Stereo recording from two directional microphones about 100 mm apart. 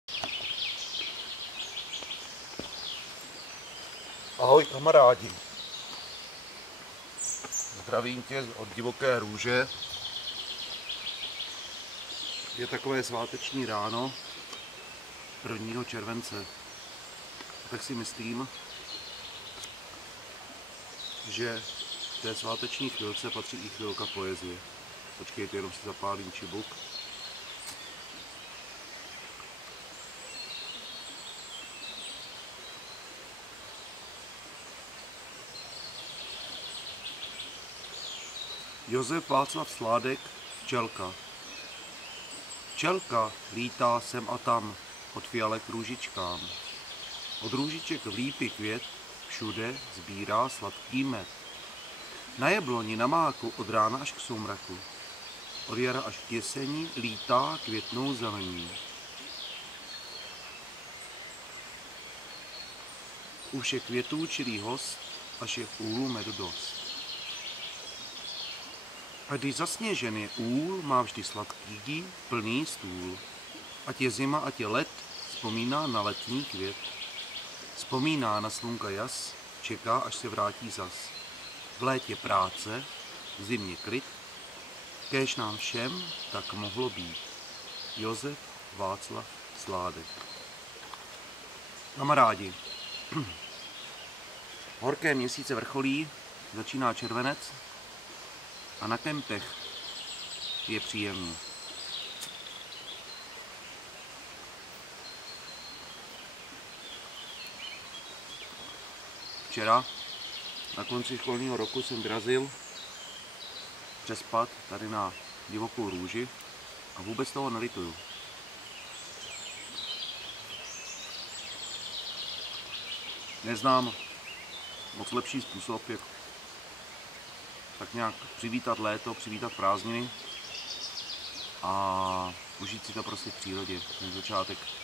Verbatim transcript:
Ahoj kamarádi. Zdravím tě od Divoké růže. Je takové sváteční ráno prvního července. Tak si myslím, že v té sváteční chvilce patří i chvilka poezie. Počkejte, jenom si zapálím čibuk. Josef Václav Sládek, Včelka. Včelka lítá sem a tam, od fialek růžičkám. Od růžiček v lípy květ všude sbírá sladký med. Na jabloni, na máku od rána až k soumraku. Od jara až k jeseni lítá květnou zelení. Už je květů čilý host, až je v úlu medu dost. A když zasněžen je úl, má vždy sladký, plný stůl. Ať je zima, ať je let, vzpomíná na letní květ. Vzpomíná na slunka jas, čeká, až se vrátí zas. V létě práce, v zimě klid, kéž nám všem tak mohlo být. Josef Václav Sládek. Kamarádi, horké měsíce vrcholí, začíná červenec a na kempech je příjemný. Včera na konci školního roku jsem vyrazil přespat tady na Divokou růži a vůbec toho nelituju. Neznám moc lepší způsob, jak tak nějak přivítat léto, přivítat prázdniny a užít si to prostě v přírodě. Ten začátek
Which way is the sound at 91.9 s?
5° left (ahead or behind).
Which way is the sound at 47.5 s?
Centre (ahead or behind).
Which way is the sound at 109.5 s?
5° left (ahead or behind).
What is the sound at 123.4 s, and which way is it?
Speech, 5° left (ahead or behind).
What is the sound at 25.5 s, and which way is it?
Speech, centre (ahead or behind).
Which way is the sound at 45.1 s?
5° left (ahead or behind).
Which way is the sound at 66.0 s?
15° left (ahead or behind).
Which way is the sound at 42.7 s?
5° left (ahead or behind).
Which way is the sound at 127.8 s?
Centre (ahead or behind).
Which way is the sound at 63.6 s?
Centre (ahead or behind).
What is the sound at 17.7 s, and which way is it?
Speech, centre (ahead or behind).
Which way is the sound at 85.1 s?
5° left (ahead or behind).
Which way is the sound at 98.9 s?
5° left (ahead or behind).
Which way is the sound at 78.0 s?
Centre (ahead or behind).